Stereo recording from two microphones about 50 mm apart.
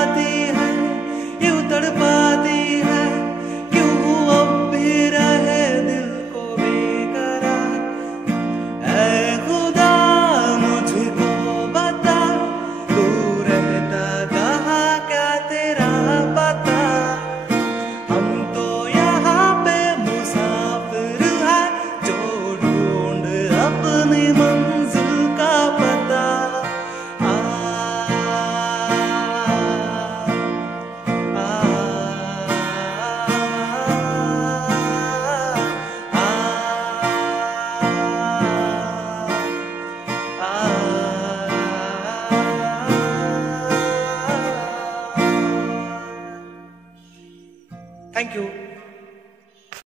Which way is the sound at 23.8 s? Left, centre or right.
Left.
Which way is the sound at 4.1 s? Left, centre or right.
Left.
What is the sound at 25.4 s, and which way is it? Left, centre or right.
Music, left.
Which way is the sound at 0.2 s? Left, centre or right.
Left.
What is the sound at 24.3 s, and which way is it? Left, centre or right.
Music, right.